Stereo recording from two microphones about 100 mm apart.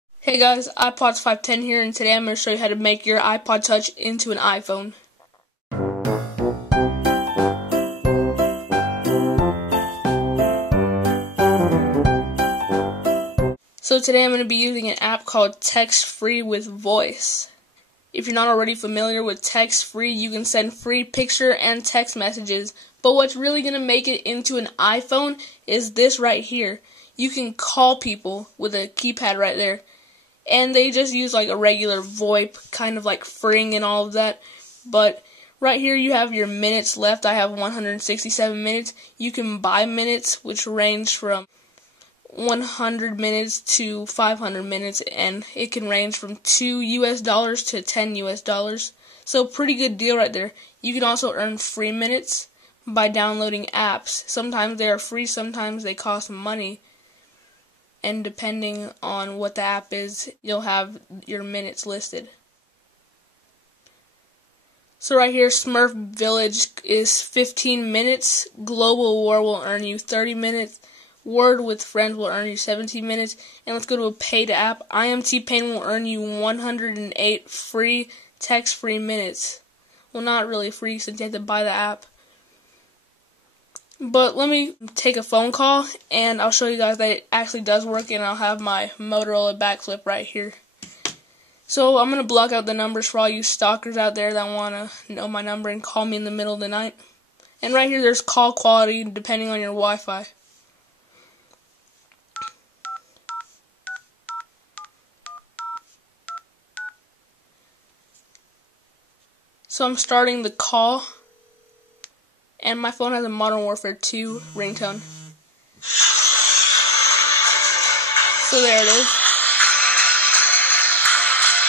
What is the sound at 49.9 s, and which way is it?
Speech, 25° left (ahead or behind).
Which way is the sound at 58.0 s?
30° left (ahead or behind).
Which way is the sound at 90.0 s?
25° left (ahead or behind).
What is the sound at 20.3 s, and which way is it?
A woman's voice, 30° left (ahead or behind).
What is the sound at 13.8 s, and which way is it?
Speech, 30° left (ahead or behind).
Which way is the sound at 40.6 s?
35° left (ahead or behind).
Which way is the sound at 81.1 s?
30° left (ahead or behind).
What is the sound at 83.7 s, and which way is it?
Speech, 30° left (ahead or behind).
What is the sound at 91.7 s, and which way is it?
Speech, 25° left (ahead or behind).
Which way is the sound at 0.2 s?
25° left (ahead or behind).